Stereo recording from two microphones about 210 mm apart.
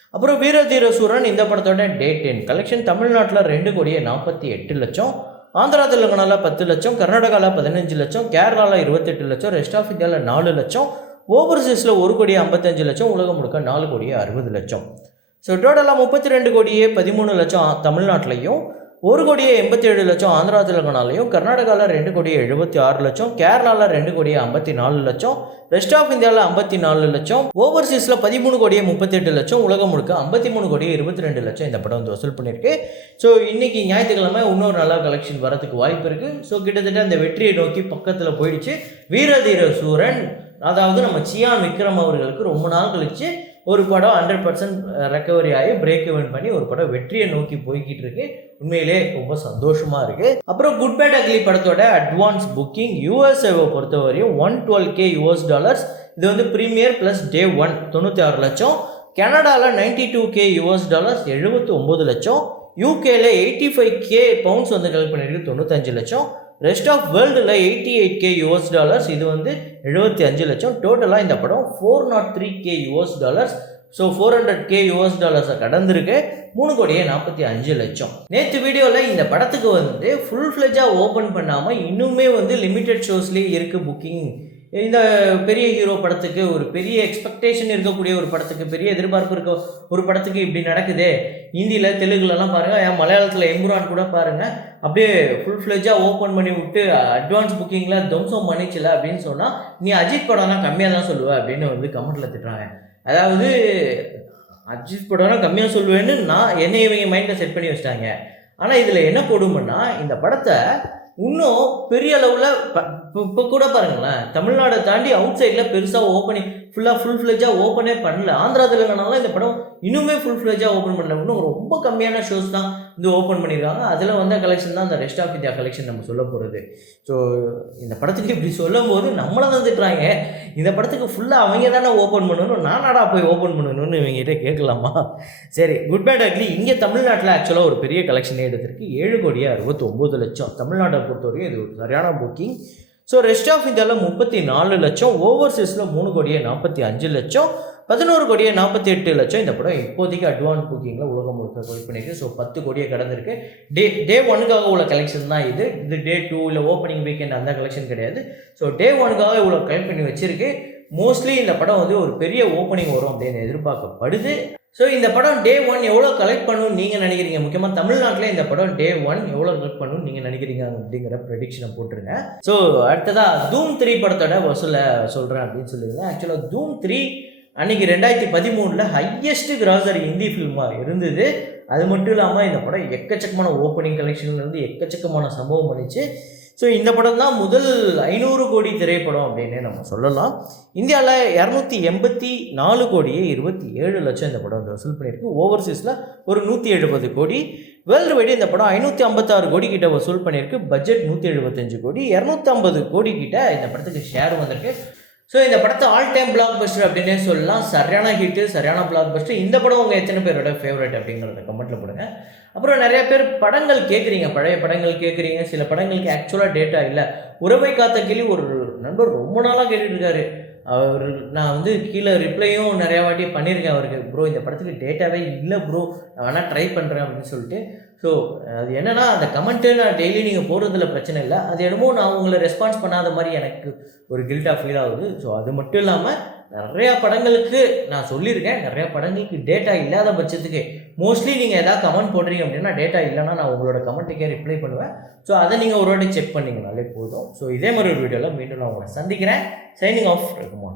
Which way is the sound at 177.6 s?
50° right (ahead or behind).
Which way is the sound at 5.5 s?
50° right (ahead or behind).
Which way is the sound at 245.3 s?
60° right (ahead or behind).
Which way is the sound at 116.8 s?
80° right.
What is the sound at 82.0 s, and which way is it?
Speech, 50° right (ahead or behind).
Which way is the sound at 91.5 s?
50° right (ahead or behind).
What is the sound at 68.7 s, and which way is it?
Speech, 60° right (ahead or behind).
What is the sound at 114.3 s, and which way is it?
Speech, 60° right (ahead or behind).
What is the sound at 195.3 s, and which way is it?
Speech, 50° right (ahead or behind).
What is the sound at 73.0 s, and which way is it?
Speech, 55° right (ahead or behind).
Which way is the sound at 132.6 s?
50° right (ahead or behind).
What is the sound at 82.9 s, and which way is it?
Speech, 60° right (ahead or behind).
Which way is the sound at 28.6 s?
50° right (ahead or behind).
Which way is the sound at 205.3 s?
55° right (ahead or behind).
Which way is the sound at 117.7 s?
55° right (ahead or behind).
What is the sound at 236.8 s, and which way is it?
Speech, 60° right (ahead or behind).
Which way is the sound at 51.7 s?
60° right (ahead or behind).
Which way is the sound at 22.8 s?
50° right (ahead or behind).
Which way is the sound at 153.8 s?
50° right (ahead or behind).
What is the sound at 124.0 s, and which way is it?
Speech, 50° right (ahead or behind).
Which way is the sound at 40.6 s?
55° right (ahead or behind).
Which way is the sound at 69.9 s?
55° right (ahead or behind).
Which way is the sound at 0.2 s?
55° right (ahead or behind).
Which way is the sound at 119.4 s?
65° right (ahead or behind).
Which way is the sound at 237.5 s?
50° right (ahead or behind).